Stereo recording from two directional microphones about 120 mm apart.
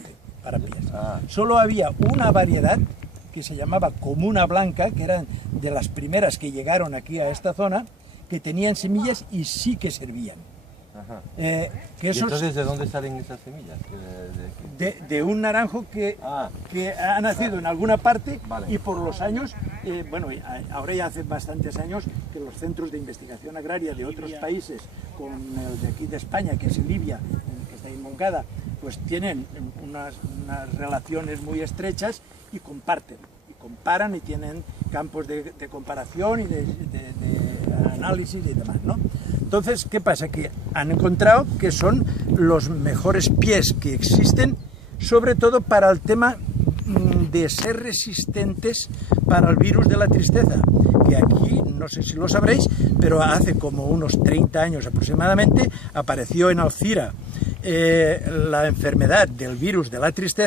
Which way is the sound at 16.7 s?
30° right (ahead or behind).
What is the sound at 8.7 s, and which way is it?
Speech, 55° right (ahead or behind).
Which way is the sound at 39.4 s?
30° right (ahead or behind).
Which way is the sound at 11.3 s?
45° right (ahead or behind).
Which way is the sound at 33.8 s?
30° right (ahead or behind).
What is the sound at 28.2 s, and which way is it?
Speech, 30° right (ahead or behind).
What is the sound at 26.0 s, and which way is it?
Speech, 30° right (ahead or behind).